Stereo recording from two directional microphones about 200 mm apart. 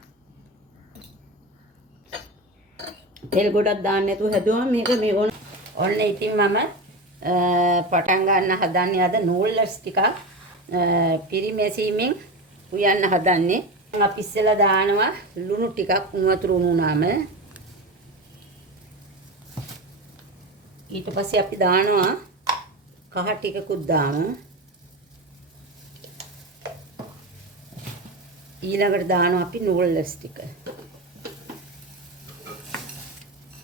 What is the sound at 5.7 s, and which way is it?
A woman's voice, 55° right (ahead or behind).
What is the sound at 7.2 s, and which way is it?
Speech, 45° right (ahead or behind).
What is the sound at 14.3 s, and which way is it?
A woman's voice, 60° right (ahead or behind).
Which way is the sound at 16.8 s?
50° right (ahead or behind).